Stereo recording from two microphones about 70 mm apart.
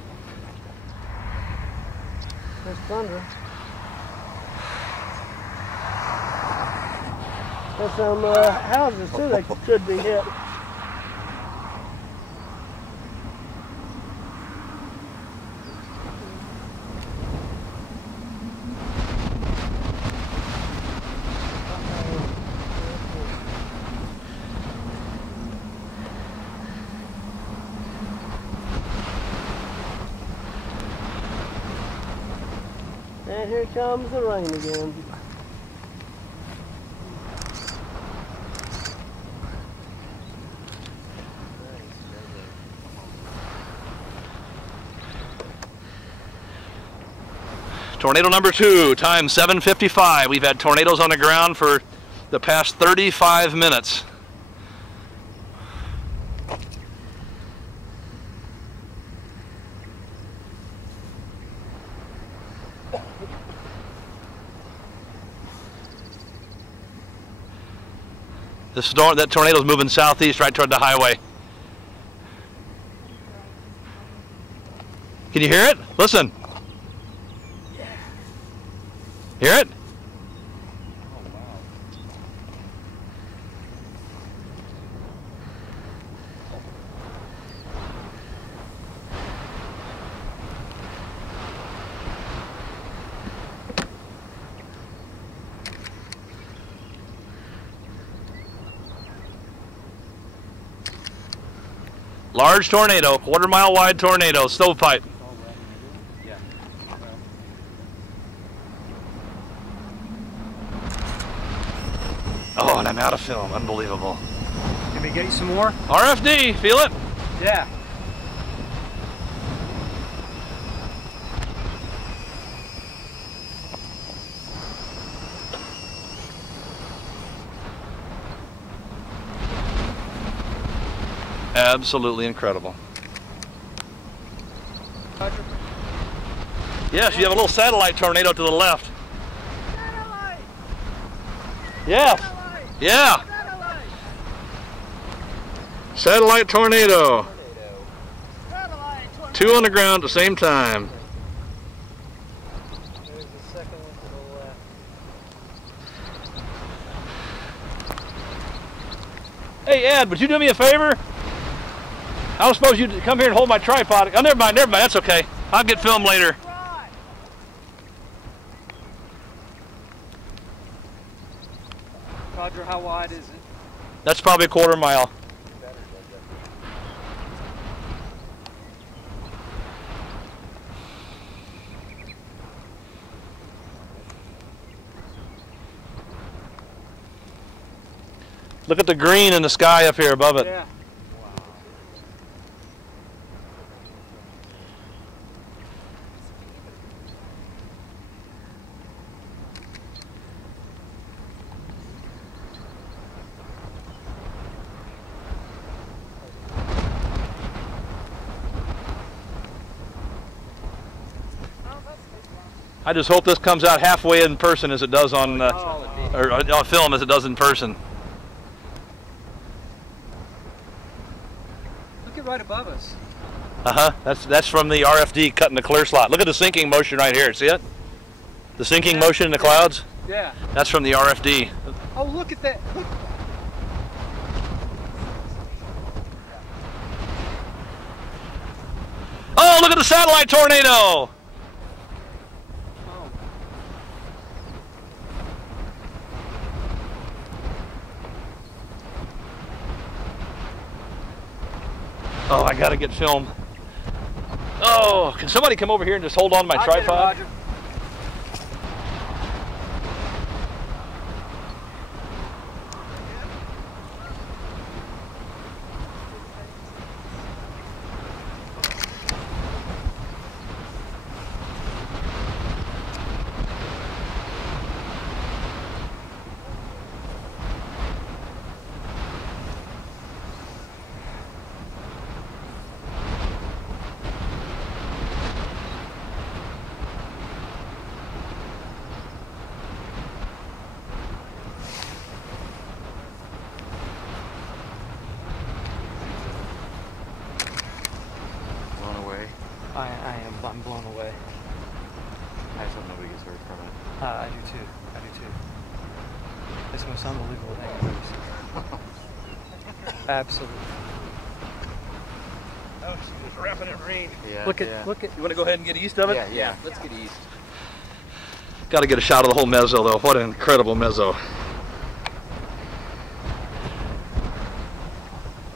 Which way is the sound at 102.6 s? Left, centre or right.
Right.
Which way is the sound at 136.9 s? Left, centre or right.
Left.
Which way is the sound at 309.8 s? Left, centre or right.
Left.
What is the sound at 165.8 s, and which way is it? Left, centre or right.
A man's voice, centre.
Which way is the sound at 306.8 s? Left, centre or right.
Left.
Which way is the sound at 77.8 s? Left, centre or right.
Left.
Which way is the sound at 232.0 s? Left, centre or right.
Left.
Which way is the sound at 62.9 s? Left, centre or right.
Left.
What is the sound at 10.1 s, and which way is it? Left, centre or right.
Vehicle, right.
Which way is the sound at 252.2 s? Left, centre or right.
Centre.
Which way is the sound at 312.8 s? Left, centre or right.
Left.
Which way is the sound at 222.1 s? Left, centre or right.
Left.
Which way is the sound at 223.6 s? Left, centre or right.
Centre.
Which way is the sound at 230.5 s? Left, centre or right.
Centre.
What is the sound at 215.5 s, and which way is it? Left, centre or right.
Speech, left.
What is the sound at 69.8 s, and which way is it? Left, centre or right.
Speech, centre.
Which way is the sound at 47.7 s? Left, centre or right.
Centre.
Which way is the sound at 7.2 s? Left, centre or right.
Left.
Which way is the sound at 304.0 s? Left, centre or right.
Left.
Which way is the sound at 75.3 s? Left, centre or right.
Centre.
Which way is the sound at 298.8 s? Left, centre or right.
Left.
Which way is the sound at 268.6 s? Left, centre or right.
Left.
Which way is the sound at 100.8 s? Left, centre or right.
Left.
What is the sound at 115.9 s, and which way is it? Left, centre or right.
Speech, centre.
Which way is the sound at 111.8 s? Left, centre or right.
Right.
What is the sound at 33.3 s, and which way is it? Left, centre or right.
Speech, left.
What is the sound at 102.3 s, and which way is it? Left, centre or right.
Speech, centre.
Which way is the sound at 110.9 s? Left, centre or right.
Right.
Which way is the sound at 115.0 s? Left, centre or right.
Left.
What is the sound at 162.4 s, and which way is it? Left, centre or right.
Speech, centre.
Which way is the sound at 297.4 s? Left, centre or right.
Left.